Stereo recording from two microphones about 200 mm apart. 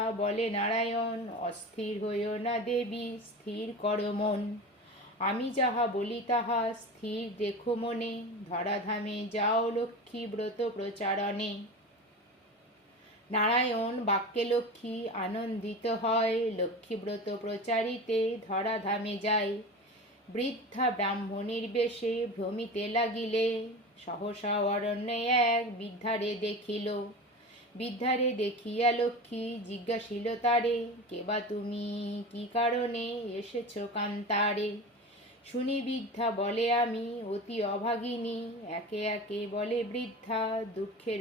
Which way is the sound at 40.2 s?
30° left (ahead or behind).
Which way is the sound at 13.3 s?
30° left (ahead or behind).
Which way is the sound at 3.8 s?
30° left (ahead or behind).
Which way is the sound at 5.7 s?
35° left (ahead or behind).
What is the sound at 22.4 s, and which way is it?
Speech, 30° left (ahead or behind).